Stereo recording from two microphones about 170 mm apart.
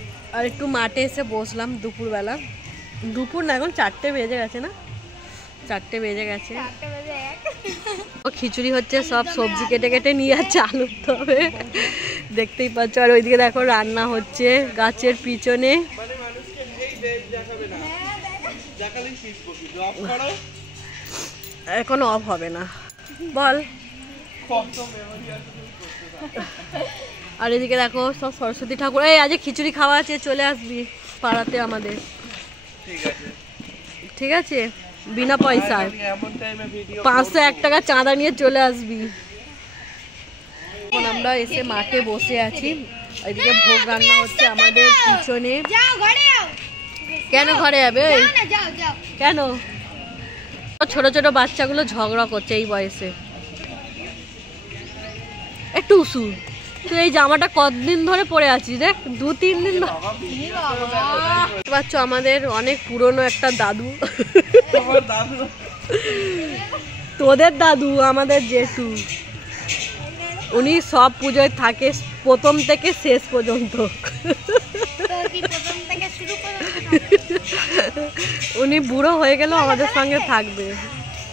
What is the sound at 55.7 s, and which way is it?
Speech, 5° right (ahead or behind).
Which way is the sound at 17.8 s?
30° left (ahead or behind).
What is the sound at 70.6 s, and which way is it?
Speech, 5° right (ahead or behind).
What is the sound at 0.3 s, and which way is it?
Speech, 5° left (ahead or behind).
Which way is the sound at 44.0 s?
80° right.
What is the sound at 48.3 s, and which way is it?
Speech, 90° right.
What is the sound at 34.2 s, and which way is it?
Speech, 5° right (ahead or behind).